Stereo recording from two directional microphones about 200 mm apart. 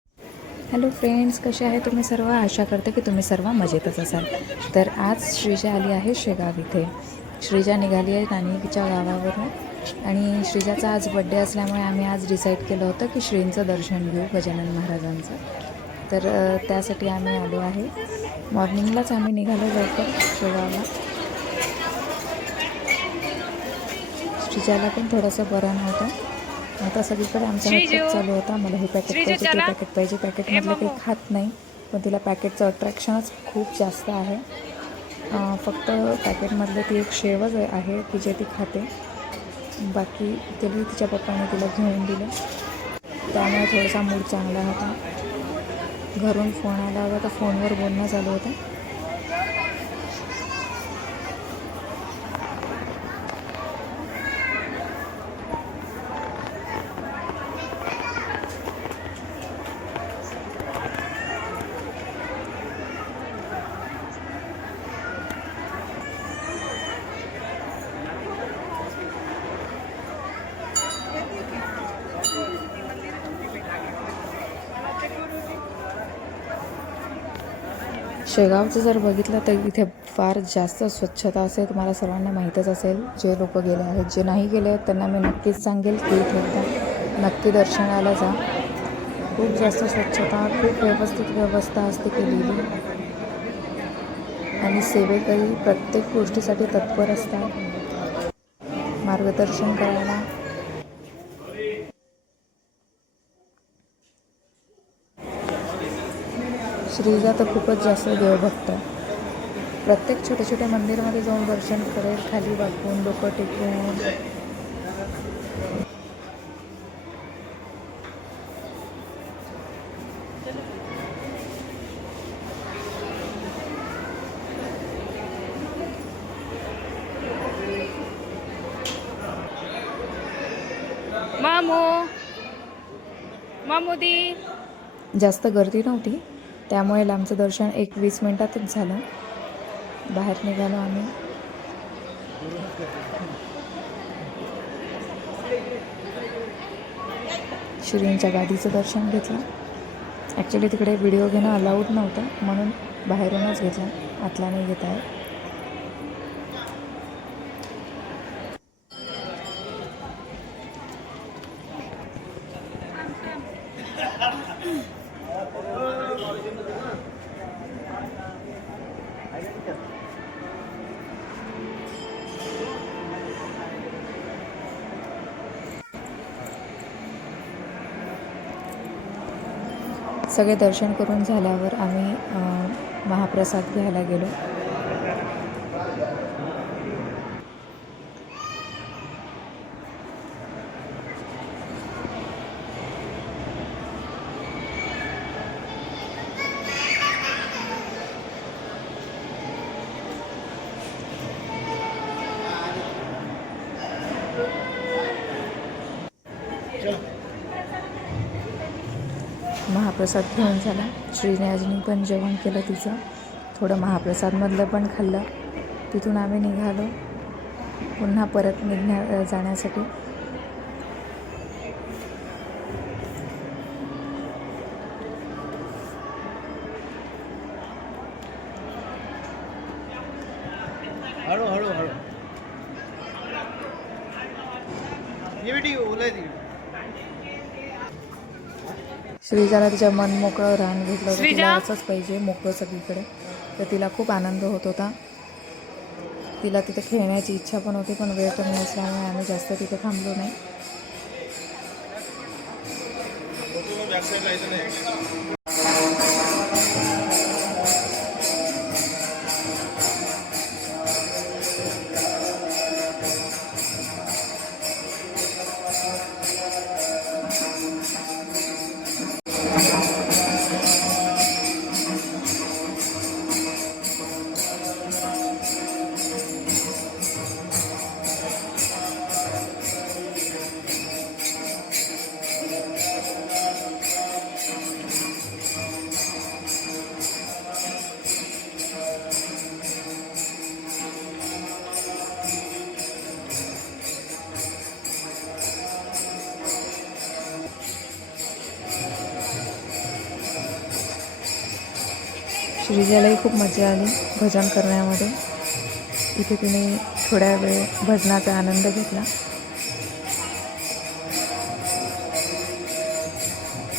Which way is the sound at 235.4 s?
75° right (ahead or behind).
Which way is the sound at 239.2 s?
15° left (ahead or behind).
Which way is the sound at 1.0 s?
25° left (ahead or behind).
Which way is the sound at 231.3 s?
60° right (ahead or behind).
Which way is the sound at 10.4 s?
20° left (ahead or behind).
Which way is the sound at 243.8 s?
20° left (ahead or behind).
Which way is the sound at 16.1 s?
20° left (ahead or behind).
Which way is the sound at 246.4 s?
20° left (ahead or behind).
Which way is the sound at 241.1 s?
10° right (ahead or behind).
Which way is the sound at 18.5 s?
20° left (ahead or behind).